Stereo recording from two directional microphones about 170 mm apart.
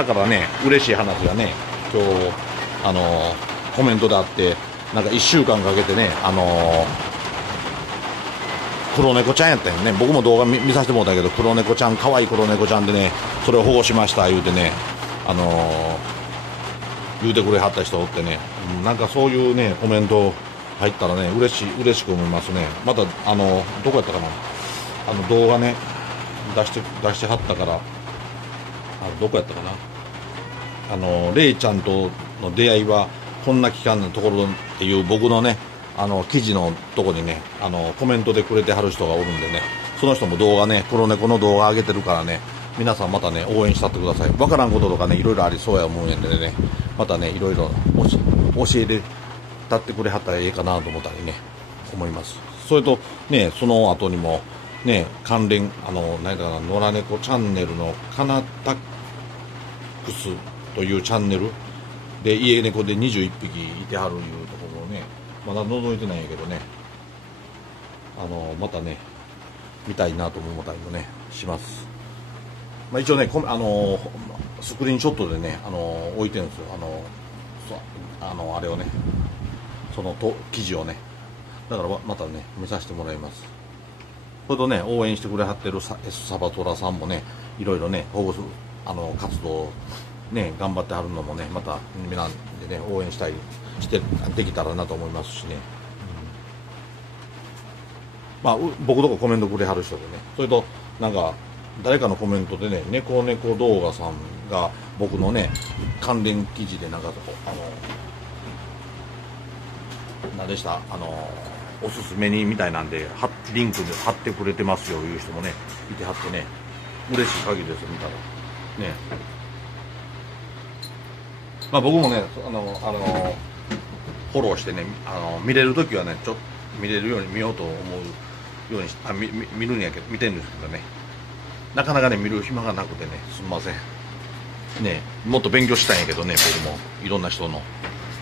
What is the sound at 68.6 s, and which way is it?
Speech, 40° left (ahead or behind).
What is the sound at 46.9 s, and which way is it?
Speech, 25° left (ahead or behind).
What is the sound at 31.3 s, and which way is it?
Speech, 45° left (ahead or behind).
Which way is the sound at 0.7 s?
5° left (ahead or behind).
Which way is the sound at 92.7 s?
20° left (ahead or behind).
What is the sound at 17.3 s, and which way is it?
Speech, 40° left (ahead or behind).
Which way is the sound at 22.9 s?
50° left (ahead or behind).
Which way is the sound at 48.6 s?
20° left (ahead or behind).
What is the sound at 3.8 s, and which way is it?
Speech, 25° left (ahead or behind).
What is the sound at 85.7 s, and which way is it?
A man's voice, 20° left (ahead or behind).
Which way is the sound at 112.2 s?
10° right (ahead or behind).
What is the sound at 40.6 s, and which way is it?
Speech, 25° left (ahead or behind).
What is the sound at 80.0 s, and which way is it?
A man's voice, 20° left (ahead or behind).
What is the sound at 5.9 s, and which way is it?
Speech, 20° left (ahead or behind).